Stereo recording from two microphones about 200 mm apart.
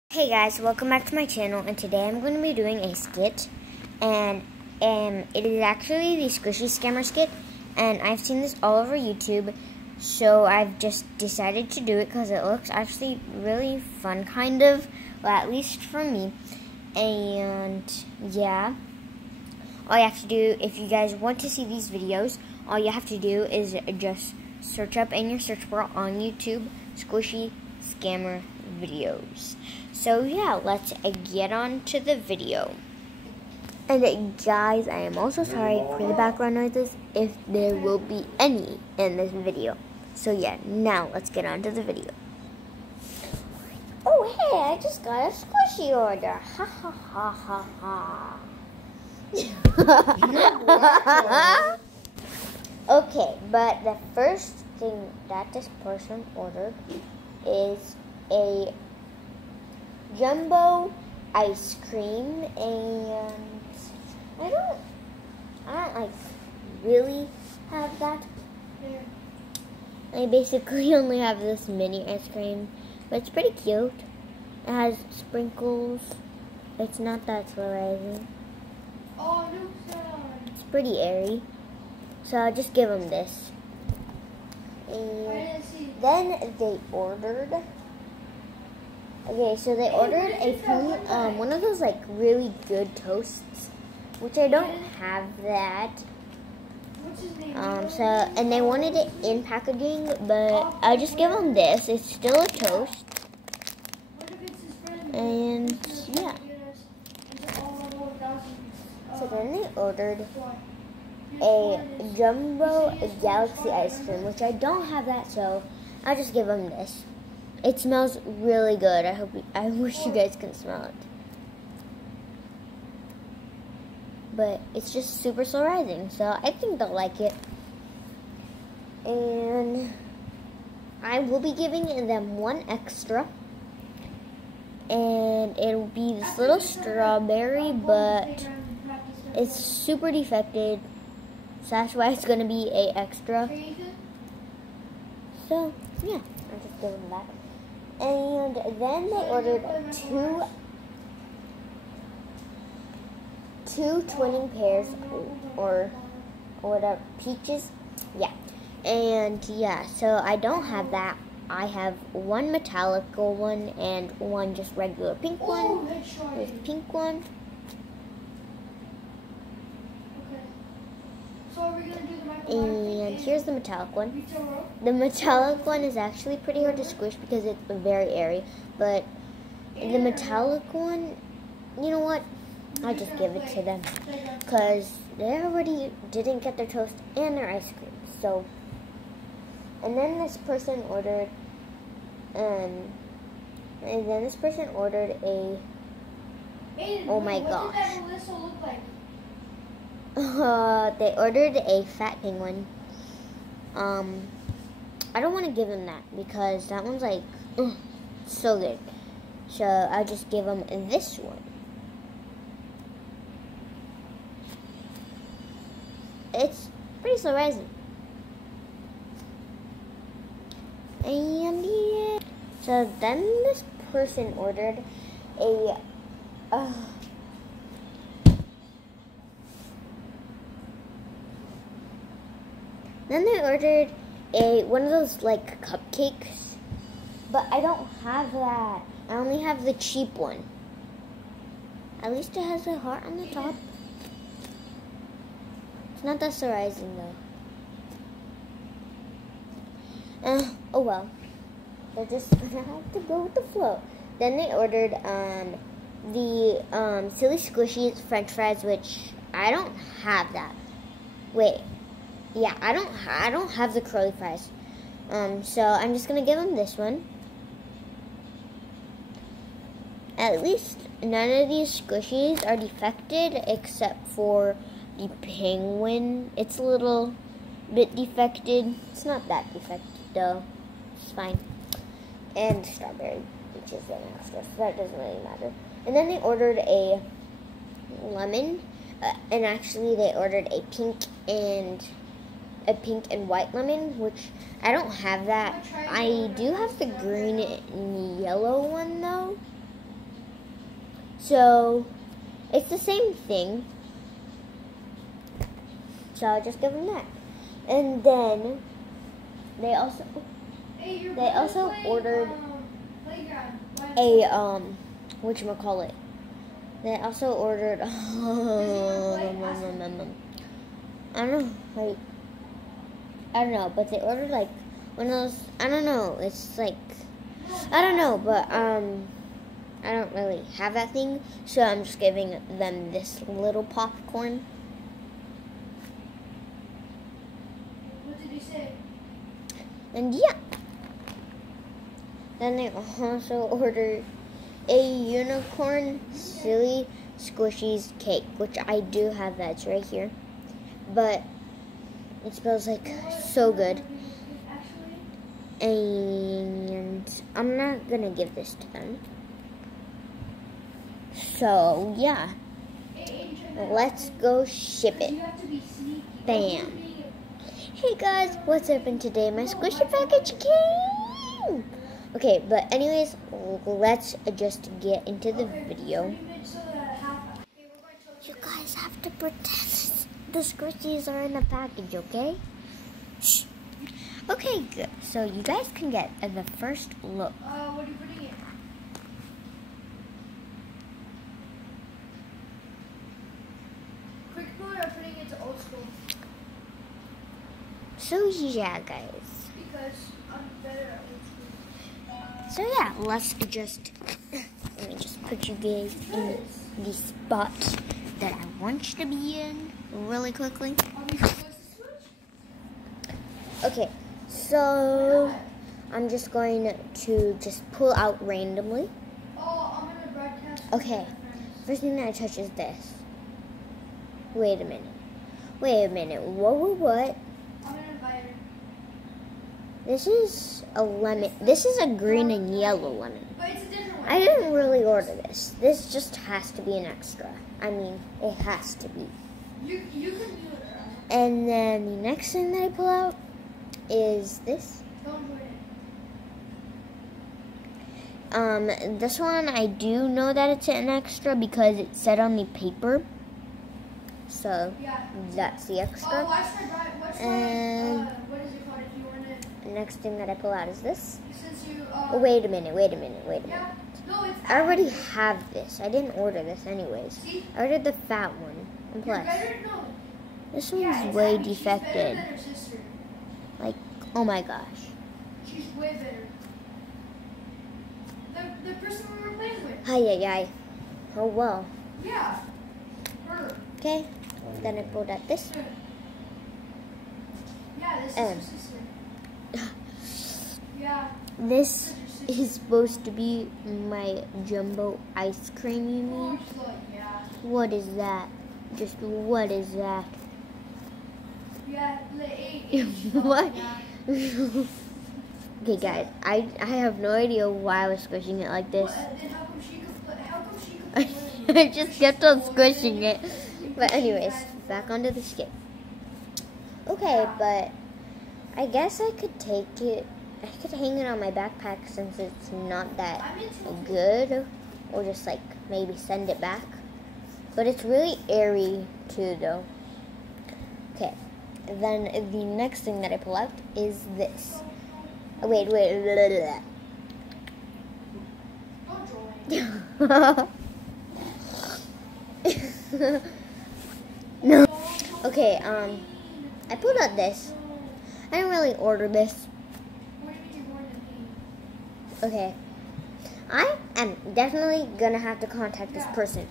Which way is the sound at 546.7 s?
Centre (ahead or behind).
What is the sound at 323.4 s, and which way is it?
A woman's voice, 25° right (ahead or behind).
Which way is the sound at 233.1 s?
Centre (ahead or behind).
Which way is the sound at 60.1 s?
5° right (ahead or behind).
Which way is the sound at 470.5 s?
Centre (ahead or behind).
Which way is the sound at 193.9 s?
10° right (ahead or behind).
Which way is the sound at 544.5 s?
5° left (ahead or behind).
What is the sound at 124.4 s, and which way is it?
A woman's voice, 5° right (ahead or behind).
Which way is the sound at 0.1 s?
10° right (ahead or behind).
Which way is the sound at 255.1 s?
10° right (ahead or behind).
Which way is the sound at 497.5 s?
5° right (ahead or behind).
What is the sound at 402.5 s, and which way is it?
Speech, centre (ahead or behind).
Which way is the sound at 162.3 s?
5° right (ahead or behind).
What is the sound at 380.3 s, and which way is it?
A woman's voice, 15° right (ahead or behind).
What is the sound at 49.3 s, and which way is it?
A woman's voice, centre (ahead or behind).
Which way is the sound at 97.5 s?
5° right (ahead or behind).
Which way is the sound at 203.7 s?
Centre (ahead or behind).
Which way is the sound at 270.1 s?
Centre (ahead or behind).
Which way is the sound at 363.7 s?
Centre (ahead or behind).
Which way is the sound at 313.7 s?
10° right (ahead or behind).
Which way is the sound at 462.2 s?
5° right (ahead or behind).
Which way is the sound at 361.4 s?
15° right (ahead or behind).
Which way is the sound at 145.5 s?
5° right (ahead or behind).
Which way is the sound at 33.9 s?
5° right (ahead or behind).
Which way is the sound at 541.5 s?
25° left (ahead or behind).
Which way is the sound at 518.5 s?
Centre (ahead or behind).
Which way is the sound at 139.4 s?
10° right (ahead or behind).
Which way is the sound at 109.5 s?
10° right (ahead or behind).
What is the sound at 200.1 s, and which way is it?
A woman's voice, 15° right (ahead or behind).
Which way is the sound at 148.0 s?
10° right (ahead or behind).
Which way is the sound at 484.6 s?
5° left (ahead or behind).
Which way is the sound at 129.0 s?
10° right (ahead or behind).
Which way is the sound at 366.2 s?
Centre (ahead or behind).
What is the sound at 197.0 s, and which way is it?
A woman's voice, 5° right (ahead or behind).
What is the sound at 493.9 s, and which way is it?
A woman's voice, centre (ahead or behind).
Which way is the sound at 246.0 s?
Centre (ahead or behind).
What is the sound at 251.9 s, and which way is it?
Speech, 10° right (ahead or behind).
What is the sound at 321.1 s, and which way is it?
A woman's voice, 10° right (ahead or behind).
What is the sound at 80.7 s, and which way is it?
A child's voice, 10° right (ahead or behind).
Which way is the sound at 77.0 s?
5° right (ahead or behind).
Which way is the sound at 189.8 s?
15° right (ahead or behind).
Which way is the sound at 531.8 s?
Centre (ahead or behind).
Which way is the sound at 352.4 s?
Centre (ahead or behind).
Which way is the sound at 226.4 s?
10° right (ahead or behind).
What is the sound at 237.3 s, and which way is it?
A woman's voice, 20° right (ahead or behind).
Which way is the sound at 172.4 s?
5° right (ahead or behind).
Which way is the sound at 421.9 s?
Centre (ahead or behind).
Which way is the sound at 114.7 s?
30° right (ahead or behind).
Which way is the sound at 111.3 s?
10° right (ahead or behind).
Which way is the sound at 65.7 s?
10° right (ahead or behind).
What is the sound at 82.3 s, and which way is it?
A child's voice, 5° right (ahead or behind).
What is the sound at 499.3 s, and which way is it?
A woman's voice, 5° right (ahead or behind).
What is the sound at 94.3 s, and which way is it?
A woman's voice, 10° right (ahead or behind).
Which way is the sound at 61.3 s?
5° right (ahead or behind).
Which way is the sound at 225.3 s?
10° right (ahead or behind).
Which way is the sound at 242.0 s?
Centre (ahead or behind).